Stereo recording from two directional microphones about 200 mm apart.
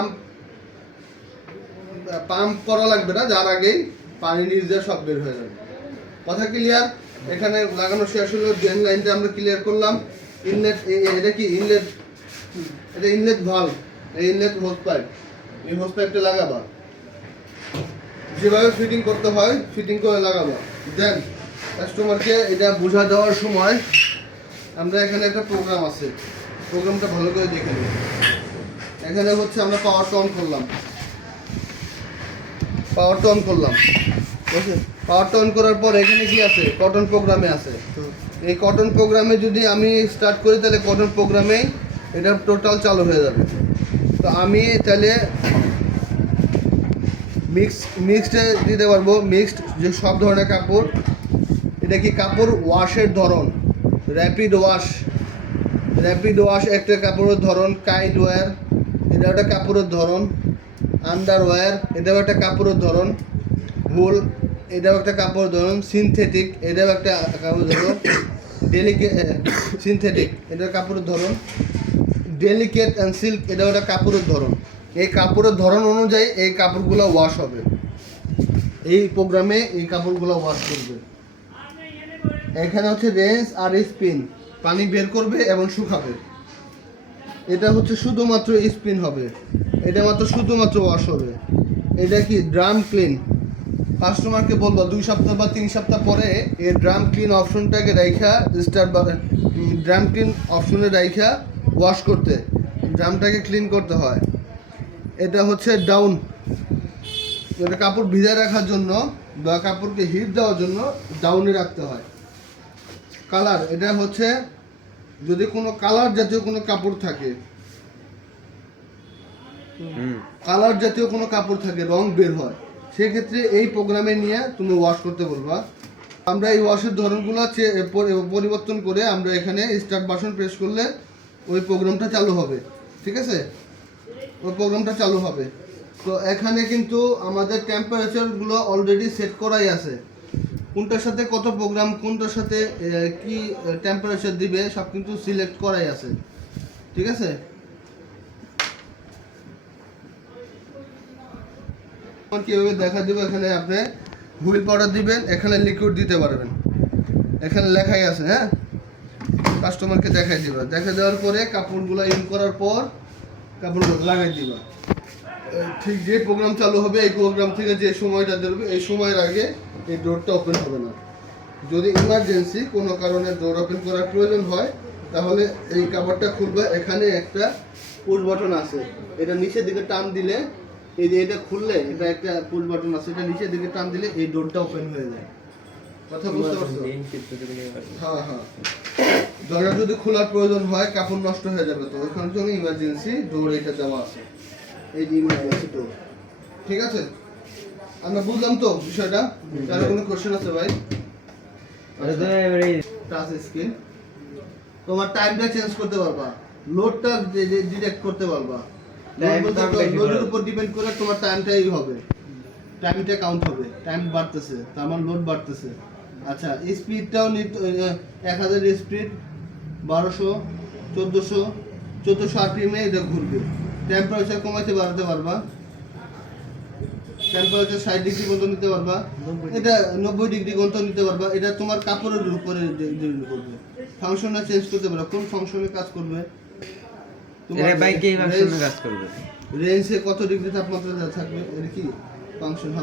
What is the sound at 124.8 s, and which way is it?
A man's voice, 30° right (ahead or behind).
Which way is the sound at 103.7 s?
50° right (ahead or behind).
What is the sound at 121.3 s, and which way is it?
A man's voice, 35° right (ahead or behind).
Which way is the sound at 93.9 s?
50° right (ahead or behind).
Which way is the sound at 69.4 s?
55° right (ahead or behind).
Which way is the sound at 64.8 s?
35° right (ahead or behind).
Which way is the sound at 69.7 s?
35° right (ahead or behind).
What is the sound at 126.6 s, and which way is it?
A man's voice, 30° right (ahead or behind).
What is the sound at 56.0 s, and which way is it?
A man's voice, 40° right (ahead or behind).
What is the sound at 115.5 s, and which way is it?
A man's voice, 30° right (ahead or behind).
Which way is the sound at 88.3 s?
30° right (ahead or behind).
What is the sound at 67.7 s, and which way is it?
A man's voice, 50° right (ahead or behind).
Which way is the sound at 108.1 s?
45° right (ahead or behind).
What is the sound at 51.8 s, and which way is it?
A man's voice, 40° right (ahead or behind).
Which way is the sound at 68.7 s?
35° right (ahead or behind).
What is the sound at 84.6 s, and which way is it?
A man's voice, 45° right (ahead or behind).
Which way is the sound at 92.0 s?
30° right (ahead or behind).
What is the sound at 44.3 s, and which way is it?
A man's voice, 50° right (ahead or behind).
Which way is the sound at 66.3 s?
35° right (ahead or behind).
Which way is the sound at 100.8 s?
50° right (ahead or behind).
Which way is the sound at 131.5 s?
30° right (ahead or behind).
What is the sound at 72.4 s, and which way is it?
A man's voice, 35° right (ahead or behind).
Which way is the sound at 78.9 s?
30° right (ahead or behind).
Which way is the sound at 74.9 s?
55° right (ahead or behind).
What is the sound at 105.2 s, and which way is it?
Speech, 50° right (ahead or behind).